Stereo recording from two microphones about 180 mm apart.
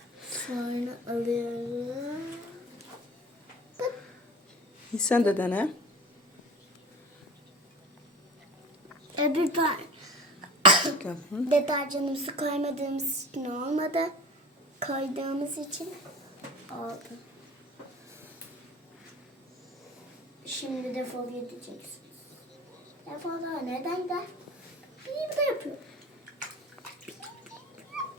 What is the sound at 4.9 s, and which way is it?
Speech, 5° left (ahead or behind).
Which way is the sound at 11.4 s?
25° right (ahead or behind).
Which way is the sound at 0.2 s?
5° left (ahead or behind).